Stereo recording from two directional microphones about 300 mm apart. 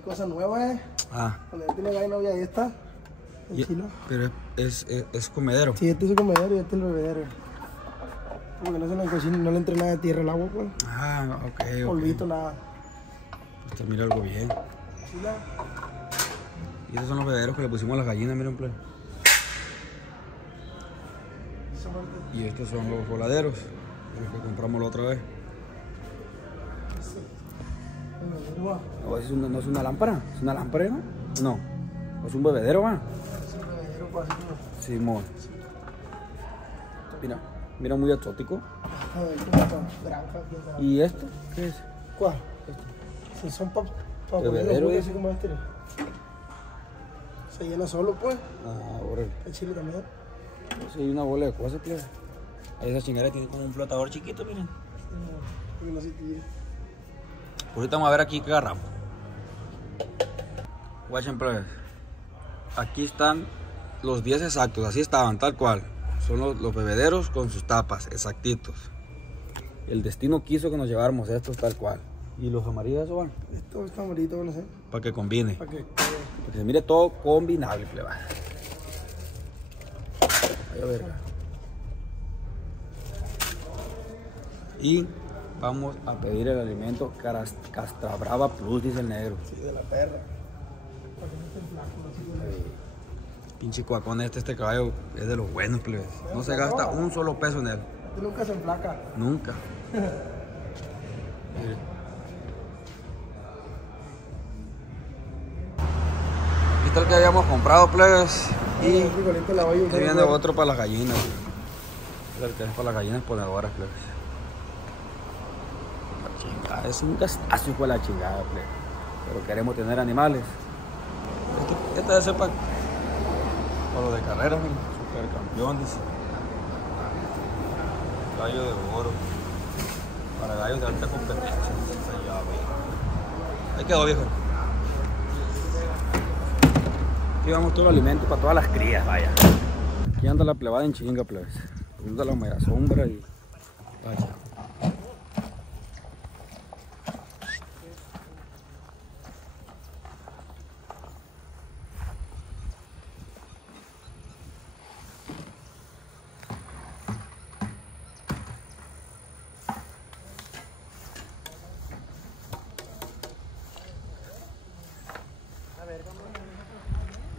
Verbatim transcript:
Cosa nueva, eh. Ah. Cuando él tiene gallina, ahí está. El y, chino. Pero es, es, es comedero. Sí, este es el comedero y este es el bebedero. Porque no se lo cocina, no le entre nada de tierra al agua, pues. Ah, ok, ok. Polvito, nada. Pues te mira algo bien. Sí, la... Y esos son los bebederos que le pusimos a las gallinas, miren, play. Y estos son los voladeros, los que compramos la otra vez. No, es una, no es una lámpara, es una lámpara, ¿no? No, es un bebedero, ¿va? Es un bebedero para así, ¿no? Sí, mo. Mira, mira, muy exótico. ¿Y esto? ¿Qué es? ¿Cuál? Esto. Sí, son para pa bebedero, así como este. Se llena solo, pues. Ah, ahora. El chile también. Sí, hay una bola de cosas, pues. Esa chingada tiene como un flotador chiquito, miren. Sí, no, no se tire. Ahorita vamos a ver aquí qué agarramos. Watchen, plebes. Aquí están los diez exactos, así estaban, tal cual. Son los, los bebederos con sus tapas, exactitos. El destino quiso que nos lleváramos estos tal cual. ¿Y los amarillos eso van? Estos están amarillitos, no sé. Para que combine. Para que, Para que se mire todo combinable, plebes. A ver. Y vamos a pedir el alimento Castrabrava Plus, dice el negro. Sí, de la perra. Sí. Pinche cuacón este, este caballo es de los buenos, plebes. No se gasta un solo peso en él. Este nunca se enflaca. Nunca. Aquí está el que habíamos comprado, plebes. Y aquí viene otro para las gallinas. El que es para las gallinas ponedoras, plebes. Chingada, es un gastazo hijo de la chingada, plebes. Pero queremos tener animales. Este, este debe ser para, para los de carrera, supercampeón, dice. Gallo de oro. Para gallos de alta competencia. Ahí quedó, viejo. Aquí vamos todo el alimento para todas las crías, vaya. Aquí anda la plebada en chinga, plebes. Anda la media sombra y vaya.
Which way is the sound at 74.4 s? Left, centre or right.
Centre.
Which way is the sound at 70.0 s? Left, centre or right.
Centre.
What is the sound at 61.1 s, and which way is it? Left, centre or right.
A man's voice, centre.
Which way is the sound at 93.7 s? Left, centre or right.
Centre.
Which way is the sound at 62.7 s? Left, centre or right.
Centre.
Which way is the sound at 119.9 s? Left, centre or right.
Centre.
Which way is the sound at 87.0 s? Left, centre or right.
Centre.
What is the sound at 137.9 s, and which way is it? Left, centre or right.
Speech, left.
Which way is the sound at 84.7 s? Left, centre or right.
Centre.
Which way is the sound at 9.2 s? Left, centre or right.
Centre.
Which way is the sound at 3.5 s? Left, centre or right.
Centre.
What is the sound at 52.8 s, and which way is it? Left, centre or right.
Speech, left.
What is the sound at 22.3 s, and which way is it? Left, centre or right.
Speech, centre.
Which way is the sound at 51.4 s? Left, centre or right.
Centre.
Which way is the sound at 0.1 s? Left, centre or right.
Centre.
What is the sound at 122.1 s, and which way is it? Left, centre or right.
Speech, centre.